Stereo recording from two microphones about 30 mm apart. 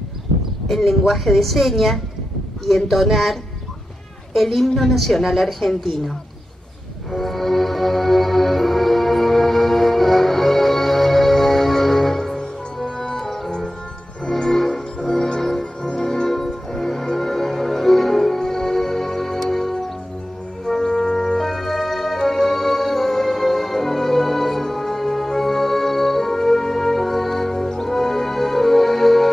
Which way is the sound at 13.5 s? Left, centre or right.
Left.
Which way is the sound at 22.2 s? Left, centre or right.
Centre.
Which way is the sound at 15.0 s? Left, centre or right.
Centre.